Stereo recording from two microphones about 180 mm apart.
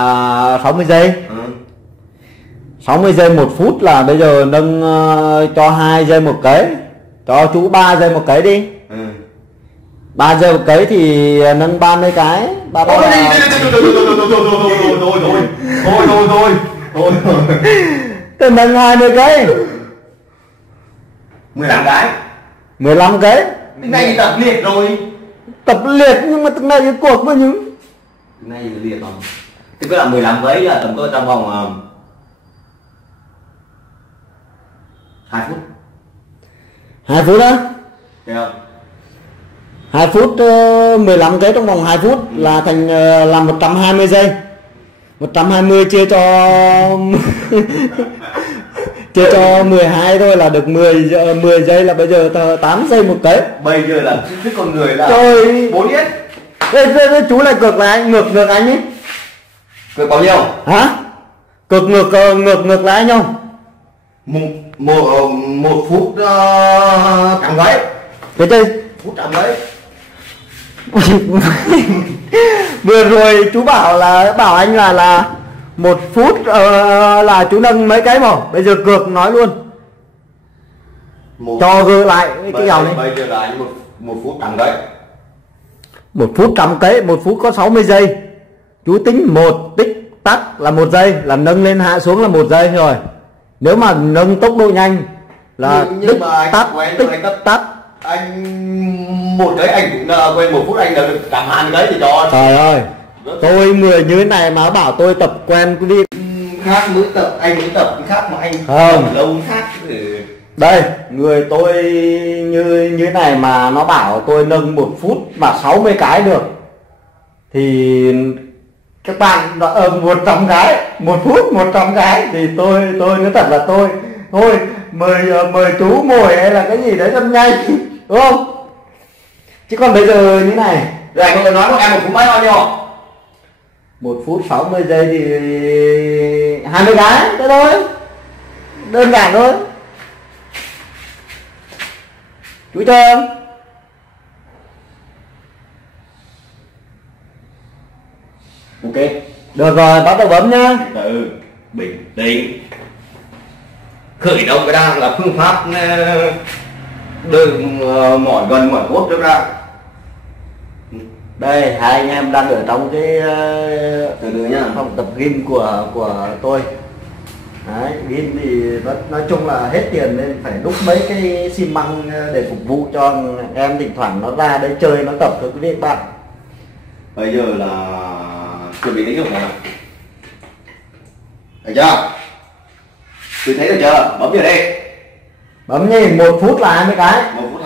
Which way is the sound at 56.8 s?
10° left (ahead or behind).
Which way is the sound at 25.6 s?
Centre (ahead or behind).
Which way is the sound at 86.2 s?
10° left (ahead or behind).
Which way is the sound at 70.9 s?
Centre (ahead or behind).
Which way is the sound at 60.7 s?
5° left (ahead or behind).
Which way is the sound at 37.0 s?
30° left (ahead or behind).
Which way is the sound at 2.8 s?
Centre (ahead or behind).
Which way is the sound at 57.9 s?
Centre (ahead or behind).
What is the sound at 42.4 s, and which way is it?
Mantra, 35° left (ahead or behind).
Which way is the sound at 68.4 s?
5° left (ahead or behind).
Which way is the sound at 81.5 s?
10° left (ahead or behind).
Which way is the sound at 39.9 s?
30° left (ahead or behind).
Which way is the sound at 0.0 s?
Centre (ahead or behind).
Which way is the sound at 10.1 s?
Centre (ahead or behind).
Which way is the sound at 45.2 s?
40° left (ahead or behind).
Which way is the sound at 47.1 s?
40° left (ahead or behind).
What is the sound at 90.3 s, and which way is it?
A man's voice, 10° left (ahead or behind).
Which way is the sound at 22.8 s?
10° left (ahead or behind).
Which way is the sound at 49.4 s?
35° left (ahead or behind).